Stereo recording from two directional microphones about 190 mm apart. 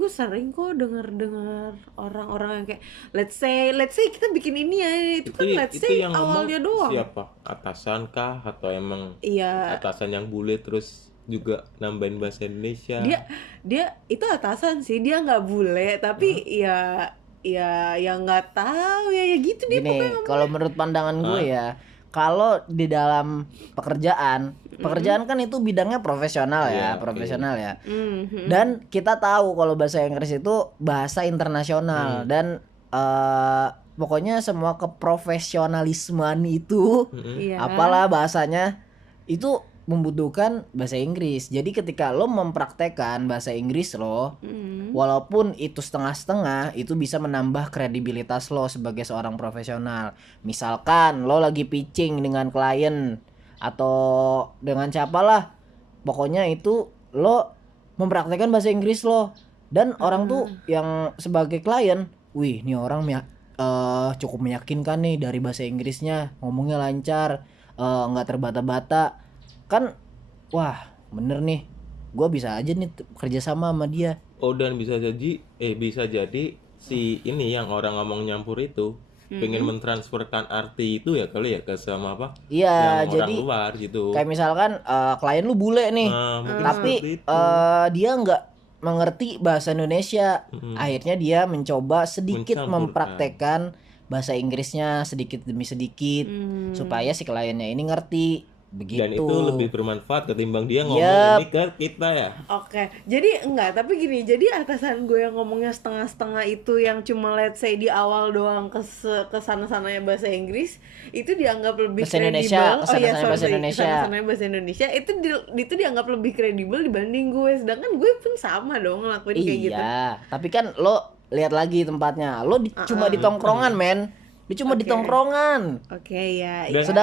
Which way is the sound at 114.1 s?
45° right (ahead or behind).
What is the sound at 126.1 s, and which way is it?
A woman's voice, 50° right (ahead or behind).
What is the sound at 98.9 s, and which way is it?
Speech, 30° left (ahead or behind).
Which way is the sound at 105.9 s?
45° right (ahead or behind).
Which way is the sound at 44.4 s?
45° right (ahead or behind).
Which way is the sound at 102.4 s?
45° right (ahead or behind).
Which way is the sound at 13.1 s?
45° right (ahead or behind).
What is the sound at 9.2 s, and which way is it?
A woman's voice, 45° right (ahead or behind).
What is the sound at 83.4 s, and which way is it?
A man's voice, 30° left (ahead or behind).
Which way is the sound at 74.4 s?
30° left (ahead or behind).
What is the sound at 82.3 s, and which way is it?
Speech, centre (ahead or behind).